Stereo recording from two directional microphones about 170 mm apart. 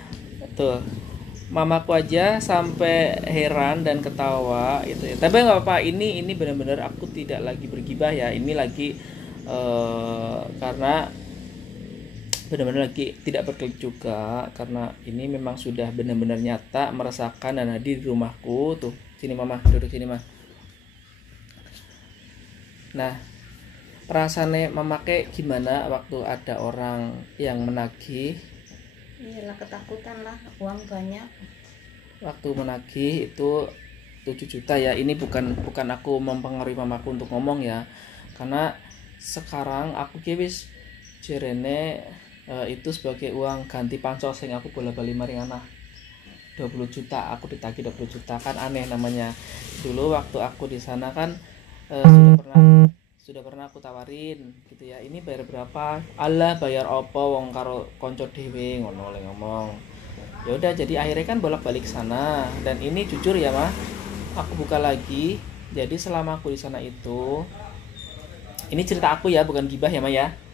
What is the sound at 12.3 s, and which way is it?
Speech, 5° right (ahead or behind).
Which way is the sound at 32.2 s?
20° left (ahead or behind).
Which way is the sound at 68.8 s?
10° left (ahead or behind).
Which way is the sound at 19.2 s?
15° left (ahead or behind).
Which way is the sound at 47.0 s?
10° left (ahead or behind).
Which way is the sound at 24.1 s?
20° left (ahead or behind).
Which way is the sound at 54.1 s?
10° left (ahead or behind).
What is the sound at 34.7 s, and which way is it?
Speech, 15° left (ahead or behind).